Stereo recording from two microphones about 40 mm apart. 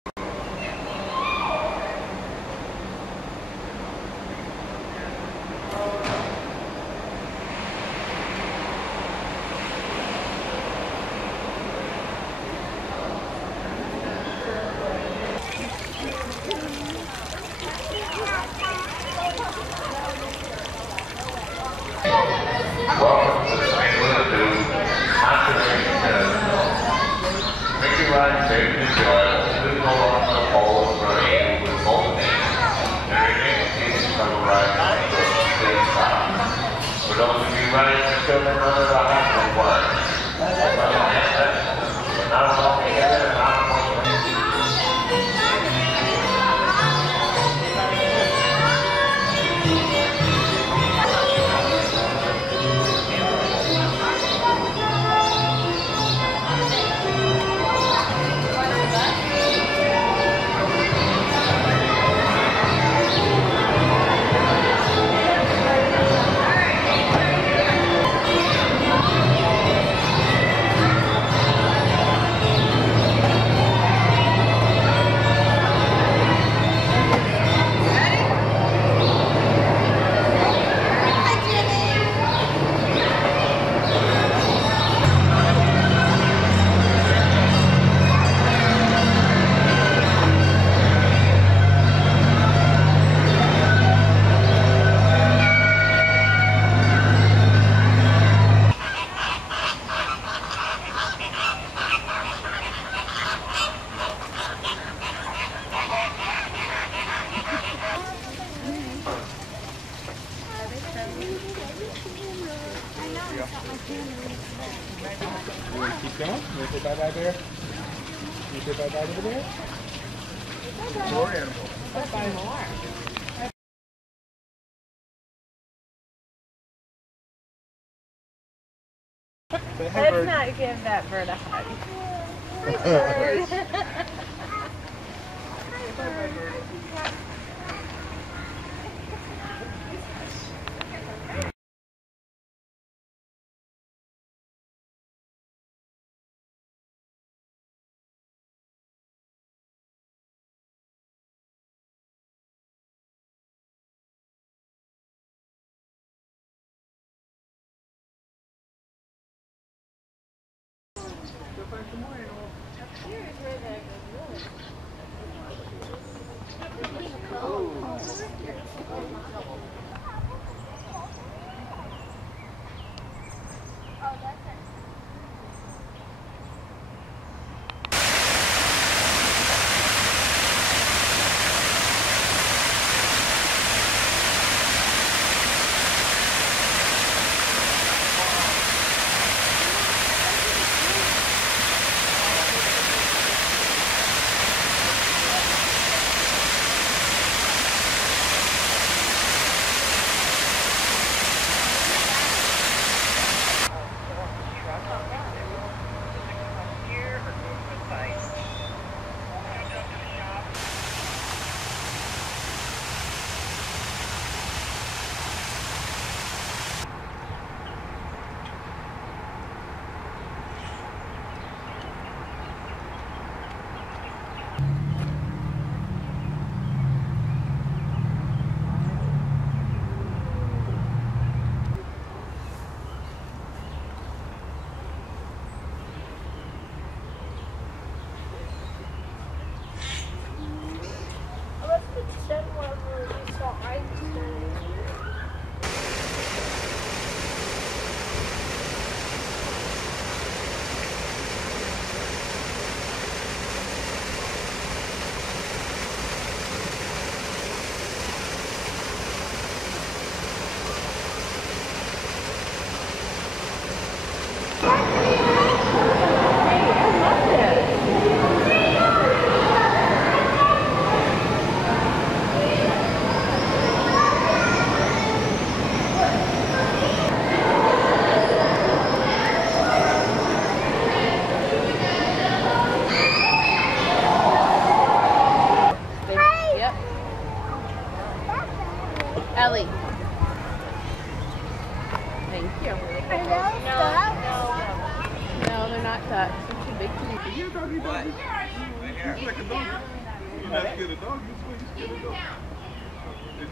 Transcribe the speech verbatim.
Welcome to Saint Louis Conservation Center. Make your ride safe and enjoyable. Please hold on to the pole in front of you with both hands. And remain seated from the ride until you stay stopped. For those of you riding with children under the height requirement, but not all together and not among You want to keep going? You want to say bye-bye there? You say bye-bye over there? Bye-bye. More animals. Bye-bye more. Let's bird. Not give that bird a hug. Hi, bird. Ellie. Thank you. Are those no, ducks? No, no, they're not ducks. They're too big to be. You're a doggy doggy. Right here. You're like a dog. You're not scared of dogs. You're scared of dogs.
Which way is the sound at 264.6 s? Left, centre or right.
Centre.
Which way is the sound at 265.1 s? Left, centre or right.
Centre.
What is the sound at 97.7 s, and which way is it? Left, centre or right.
Vehicle, centre.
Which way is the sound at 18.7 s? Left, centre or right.
Centre.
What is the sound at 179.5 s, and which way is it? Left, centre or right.
Pink noise, centre.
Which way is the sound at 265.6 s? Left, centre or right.
Centre.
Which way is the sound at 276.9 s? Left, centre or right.
Centre.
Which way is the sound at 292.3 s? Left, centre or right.
Left.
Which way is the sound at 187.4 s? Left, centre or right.
Centre.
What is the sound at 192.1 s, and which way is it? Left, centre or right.
Pink noise, centre.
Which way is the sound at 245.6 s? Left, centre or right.
Centre.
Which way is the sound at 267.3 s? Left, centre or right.
Right.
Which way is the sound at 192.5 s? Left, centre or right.
Centre.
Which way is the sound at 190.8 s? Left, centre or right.
Centre.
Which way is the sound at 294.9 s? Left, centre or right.
Centre.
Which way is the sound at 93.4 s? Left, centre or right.
Centre.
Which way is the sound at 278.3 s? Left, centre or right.
Centre.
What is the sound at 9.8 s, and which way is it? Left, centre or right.
Waves, right.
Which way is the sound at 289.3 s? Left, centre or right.
Left.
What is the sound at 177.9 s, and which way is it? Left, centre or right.
White noise, centre.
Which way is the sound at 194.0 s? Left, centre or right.
Centre.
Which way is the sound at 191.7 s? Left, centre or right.
Centre.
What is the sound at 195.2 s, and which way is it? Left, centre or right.
Waterfall, centre.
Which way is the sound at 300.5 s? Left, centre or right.
Left.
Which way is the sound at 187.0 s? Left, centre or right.
Centre.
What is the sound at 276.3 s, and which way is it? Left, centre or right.
Train, centre.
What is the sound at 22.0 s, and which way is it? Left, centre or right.
Music, centre.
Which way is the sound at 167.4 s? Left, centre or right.
Centre.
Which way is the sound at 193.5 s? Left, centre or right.
Centre.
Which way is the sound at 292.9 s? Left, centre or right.
Left.